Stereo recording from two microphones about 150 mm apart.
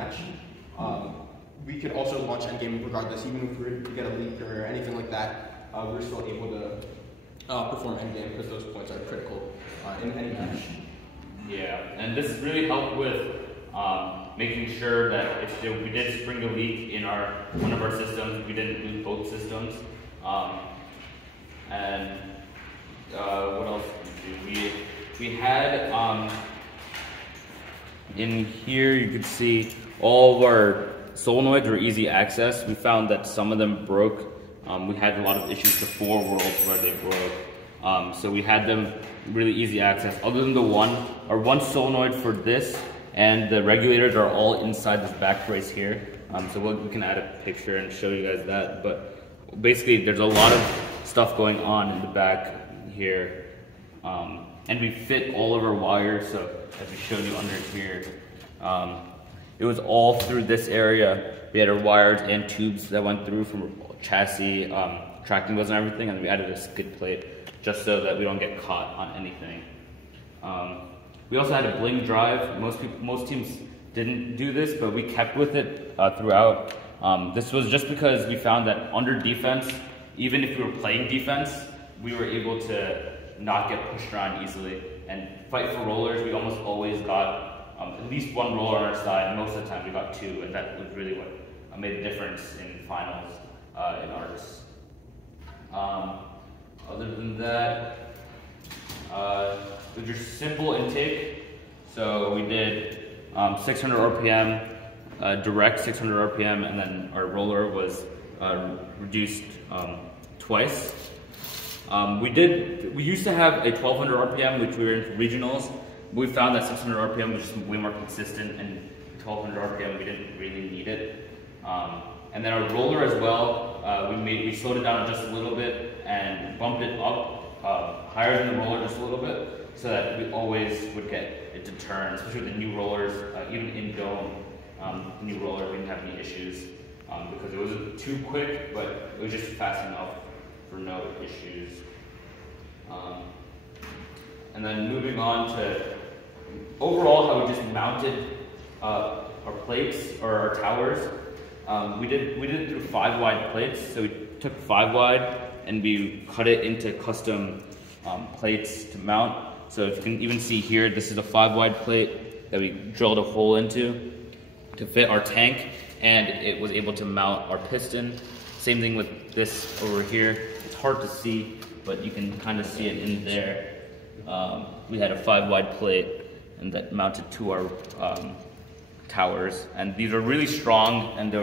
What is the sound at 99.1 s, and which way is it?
Speech, 20° left (ahead or behind).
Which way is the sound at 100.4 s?
20° left (ahead or behind).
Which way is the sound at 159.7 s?
20° right (ahead or behind).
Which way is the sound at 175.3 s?
45° right (ahead or behind).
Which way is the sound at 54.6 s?
30° right (ahead or behind).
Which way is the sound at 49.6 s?
35° right (ahead or behind).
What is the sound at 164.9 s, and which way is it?
A man's voice, 35° right (ahead or behind).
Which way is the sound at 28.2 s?
10° right (ahead or behind).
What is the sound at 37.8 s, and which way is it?
A man's voice, 40° right (ahead or behind).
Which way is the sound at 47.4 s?
40° right (ahead or behind).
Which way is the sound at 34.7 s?
45° right (ahead or behind).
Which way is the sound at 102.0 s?
10° left (ahead or behind).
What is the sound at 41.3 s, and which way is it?
Speech, 25° right (ahead or behind).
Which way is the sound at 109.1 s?
35° right (ahead or behind).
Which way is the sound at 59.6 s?
20° right (ahead or behind).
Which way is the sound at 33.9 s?
25° right (ahead or behind).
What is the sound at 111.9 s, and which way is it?
A man's voice, 40° right (ahead or behind).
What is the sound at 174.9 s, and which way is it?
A man's voice, 30° right (ahead or behind).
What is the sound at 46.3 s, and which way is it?
A man's voice, 25° right (ahead or behind).